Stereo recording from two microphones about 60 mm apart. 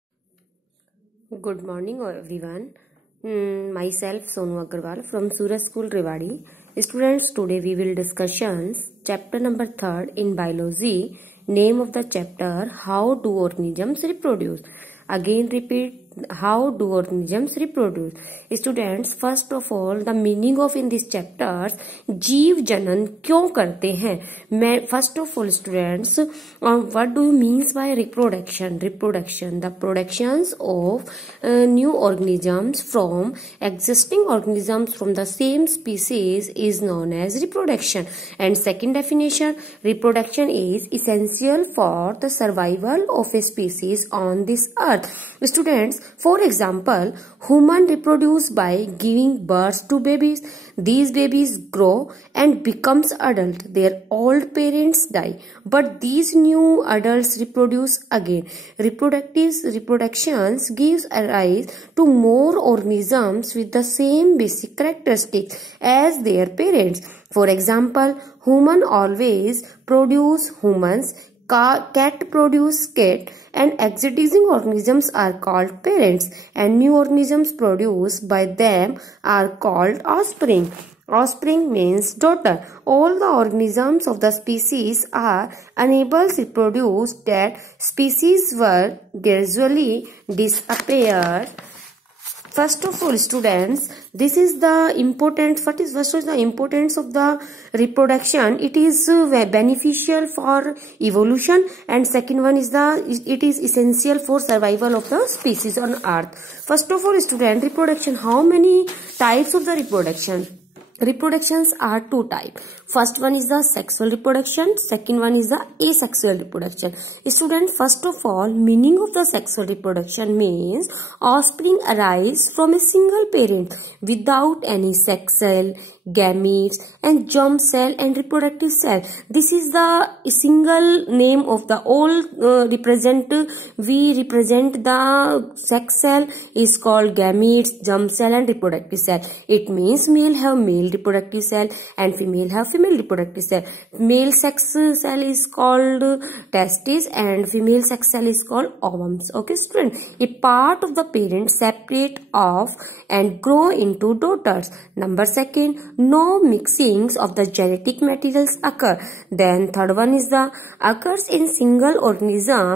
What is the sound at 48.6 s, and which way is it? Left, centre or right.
A woman's voice, right.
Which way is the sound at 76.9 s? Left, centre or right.
Right.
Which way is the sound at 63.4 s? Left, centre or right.
Right.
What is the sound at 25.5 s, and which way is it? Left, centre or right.
A woman's voice, centre.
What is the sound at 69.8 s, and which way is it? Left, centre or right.
A woman's voice, right.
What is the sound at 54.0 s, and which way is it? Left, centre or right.
A woman's voice, right.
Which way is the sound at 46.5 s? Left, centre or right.
Right.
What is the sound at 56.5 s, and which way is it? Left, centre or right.
Speech, right.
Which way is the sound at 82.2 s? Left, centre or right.
Right.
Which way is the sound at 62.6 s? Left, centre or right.
Right.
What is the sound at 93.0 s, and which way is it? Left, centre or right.
A woman's voice, right.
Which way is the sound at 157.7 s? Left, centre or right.
Right.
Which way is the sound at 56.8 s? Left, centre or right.
Right.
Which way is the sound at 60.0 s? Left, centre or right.
Right.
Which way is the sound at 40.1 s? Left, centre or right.
Right.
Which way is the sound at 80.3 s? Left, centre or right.
Right.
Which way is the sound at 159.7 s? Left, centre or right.
Right.